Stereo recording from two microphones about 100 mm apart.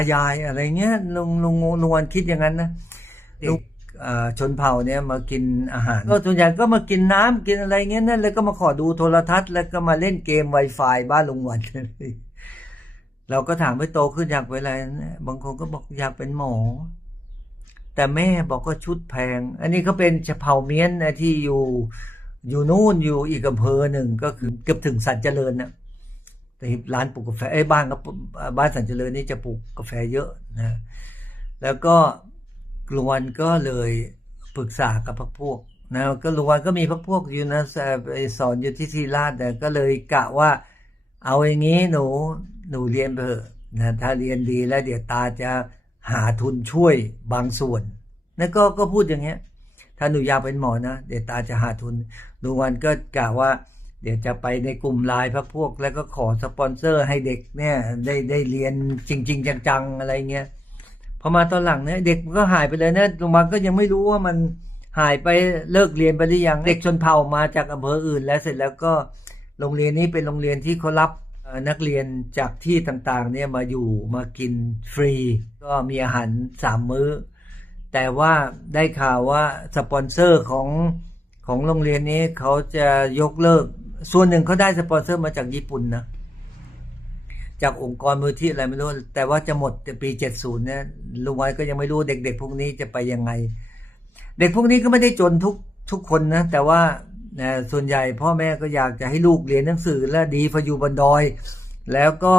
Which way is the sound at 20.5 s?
15° left (ahead or behind).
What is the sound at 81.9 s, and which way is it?
Speech, 20° left (ahead or behind).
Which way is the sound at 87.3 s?
20° left (ahead or behind).